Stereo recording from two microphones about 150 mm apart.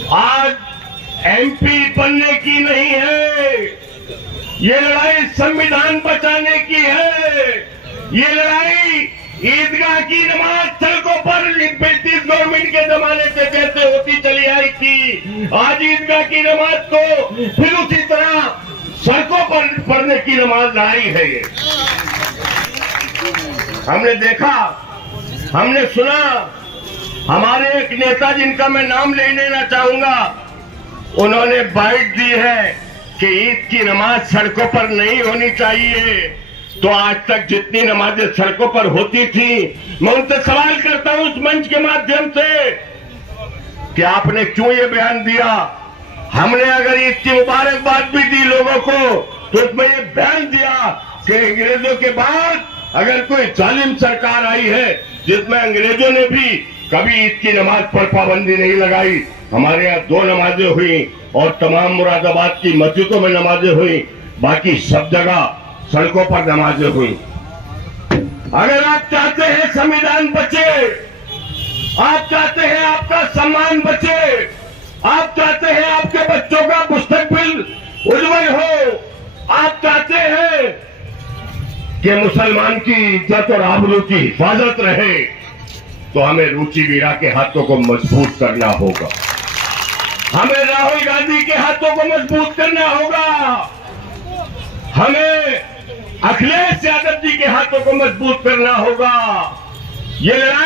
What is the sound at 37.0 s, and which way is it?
Speech, 45° left (ahead or behind).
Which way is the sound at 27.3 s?
15° right (ahead or behind).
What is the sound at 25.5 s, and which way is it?
A man's voice, 15° right (ahead or behind).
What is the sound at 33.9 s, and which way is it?
A man's voice, centre (ahead or behind).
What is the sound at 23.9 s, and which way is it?
A man's voice, 25° right (ahead or behind).